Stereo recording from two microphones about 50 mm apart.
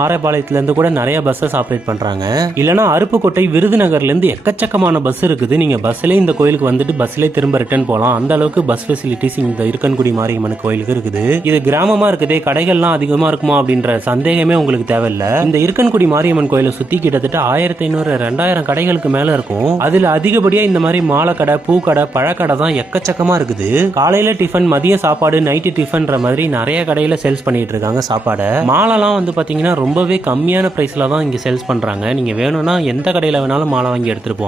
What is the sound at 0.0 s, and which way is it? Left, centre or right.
Speech, right.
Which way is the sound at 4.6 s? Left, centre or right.
Right.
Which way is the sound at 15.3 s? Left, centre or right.
Right.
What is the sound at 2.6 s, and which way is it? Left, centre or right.
Speech, right.